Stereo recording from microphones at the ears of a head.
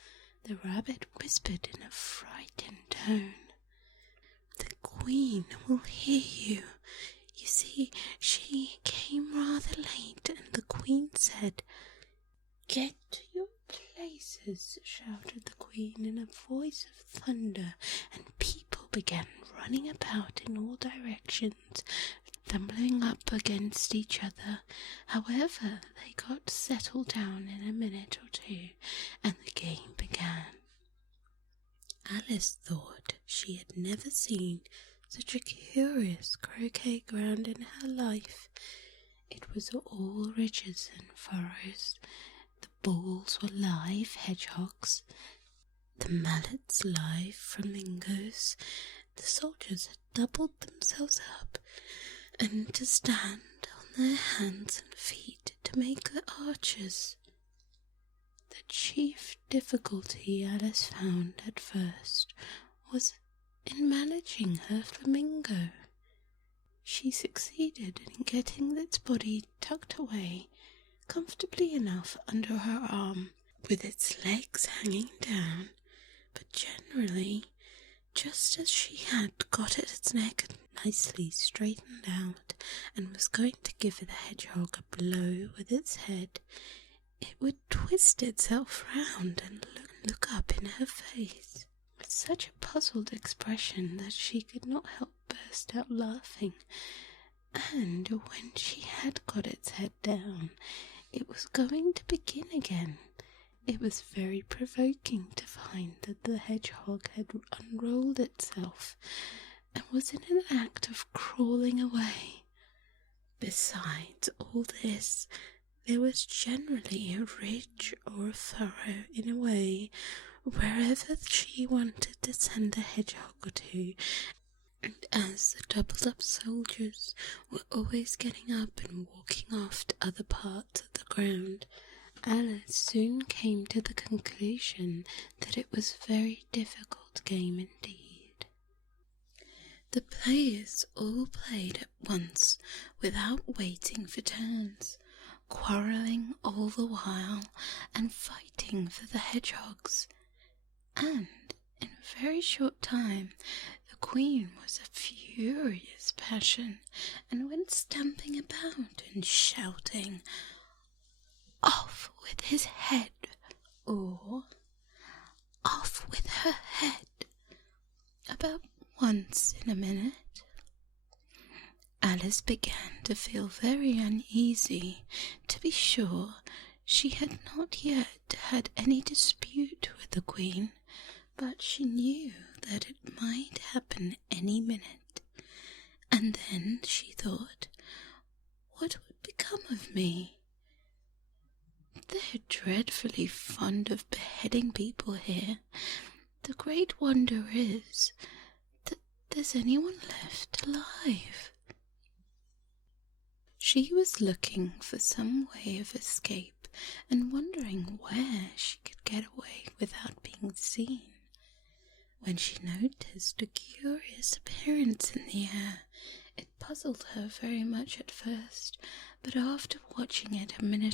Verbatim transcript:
The rabbit whispered in a frightened tone, "The Queen will hear you. You see, she came rather late, and the Queen said—" "Get to your places," shouted the Queen in a voice of thunder, and people began running about in all directions, tumbling up against each other. However, they got settled down in a minute or two, and the game began. Alice thought she had never seen such a curious croquet ground in her life. It was all ridges and furrows. The balls were live hedgehogs, the mallets live flamingos. The soldiers had doubled themselves up and to stand on their hands and feet to make the archers. The chief difficulty Alice found at first was in managing her flamingo. She succeeded in getting its body tucked away comfortably enough under her arm, with its legs hanging down, but generally, just as she had got its neck nicely straightened out and was going to give the hedgehog a blow with its head, it would twist itself round and look, look up in her face with such a puzzled expression that she could not help burst out laughing. And when she had got its head down, it was going to begin again. It was very provoking to find that the hedgehog had unrolled itself and was in an act of crawling away. Besides all this, there was generally a ridge or a furrow in a way wherever she wanted to send a hedgehog to, and as the doubled-up soldiers were always getting up and walking off to other parts of the ground, Alice soon came to the conclusion that it was a very difficult game indeed. The players all played at once without waiting for turns, quarrelling all the while and fighting for the hedgehogs, and in a very short time the Queen was a furious passion and went stamping about and shouting, "Off with his head," or "Off with her head," about once in a minute. Alice began to feel very uneasy. To be sure, she had not yet had any dispute with the Queen, but she knew that it might happen any minute. And then she thought, what would become of me? They're dreadfully fond of beheading people here. The great wonder is that there's anyone left alive. She was looking for some way of escape and wondering where she could get away without being seen, when she noticed a curious appearance in the air. It puzzled her very much at first, but after watching it a minute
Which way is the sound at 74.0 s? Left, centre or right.
Right.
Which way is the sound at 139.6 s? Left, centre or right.
Left.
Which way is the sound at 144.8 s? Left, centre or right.
Right.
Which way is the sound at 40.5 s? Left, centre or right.
Left.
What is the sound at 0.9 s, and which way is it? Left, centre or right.
Speech, left.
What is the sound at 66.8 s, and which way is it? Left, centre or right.
Speech, left.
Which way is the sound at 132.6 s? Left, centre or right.
Left.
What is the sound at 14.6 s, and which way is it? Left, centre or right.
Speech, left.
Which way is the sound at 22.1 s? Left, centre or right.
Left.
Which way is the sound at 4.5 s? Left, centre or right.
Right.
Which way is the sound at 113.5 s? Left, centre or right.
Right.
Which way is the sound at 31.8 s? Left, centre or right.
Right.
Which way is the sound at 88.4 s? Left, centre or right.
Right.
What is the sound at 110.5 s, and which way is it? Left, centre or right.
Speech, left.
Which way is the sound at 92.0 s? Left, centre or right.
Left.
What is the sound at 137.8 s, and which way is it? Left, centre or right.
Whispering, left.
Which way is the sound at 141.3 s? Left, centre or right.
Left.